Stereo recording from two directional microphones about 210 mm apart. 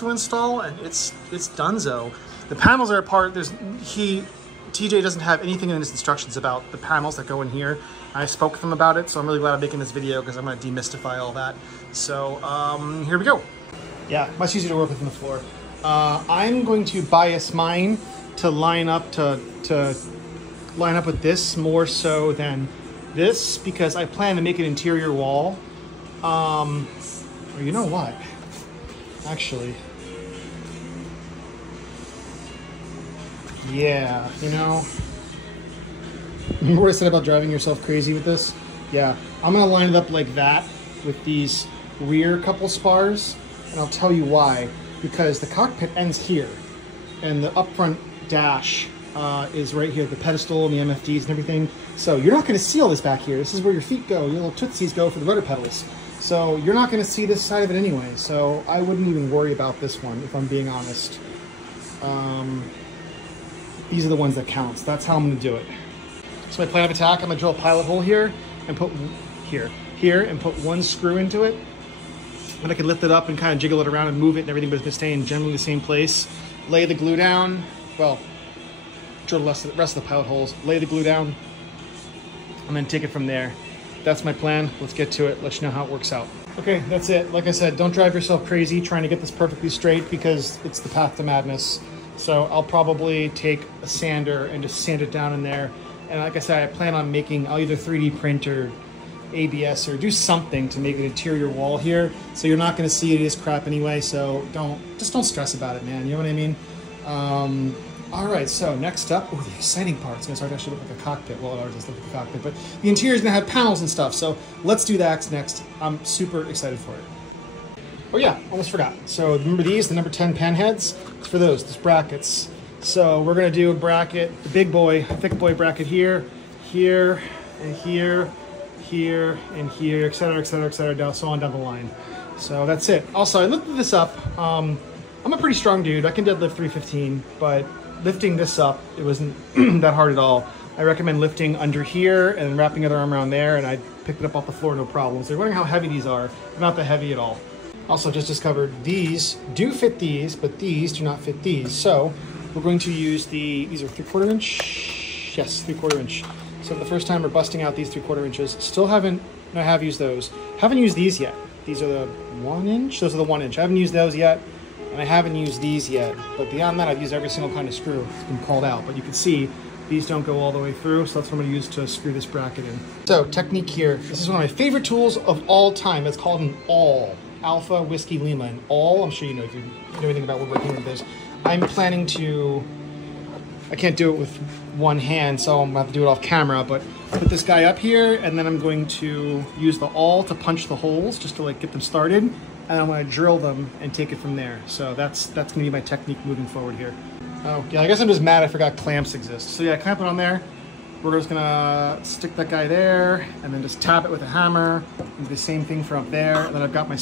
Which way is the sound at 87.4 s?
Centre (ahead or behind).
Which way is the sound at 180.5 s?
Centre (ahead or behind).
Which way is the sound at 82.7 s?
Centre (ahead or behind).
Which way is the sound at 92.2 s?
30° right (ahead or behind).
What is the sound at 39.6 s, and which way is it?
A man's voice, 30° right (ahead or behind).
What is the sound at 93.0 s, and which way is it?
Speech, centre (ahead or behind).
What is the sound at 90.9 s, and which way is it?
Speech, 35° right (ahead or behind).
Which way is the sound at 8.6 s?
5° right (ahead or behind).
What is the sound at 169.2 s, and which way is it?
Speech, centre (ahead or behind).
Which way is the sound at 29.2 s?
Centre (ahead or behind).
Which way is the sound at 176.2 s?
30° right (ahead or behind).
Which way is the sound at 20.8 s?
Centre (ahead or behind).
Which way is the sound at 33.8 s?
30° right (ahead or behind).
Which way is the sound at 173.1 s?
Centre (ahead or behind).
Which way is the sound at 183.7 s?
5° right (ahead or behind).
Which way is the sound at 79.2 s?
50° right (ahead or behind).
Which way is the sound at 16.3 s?
35° right (ahead or behind).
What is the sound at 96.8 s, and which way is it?
Speech, centre (ahead or behind).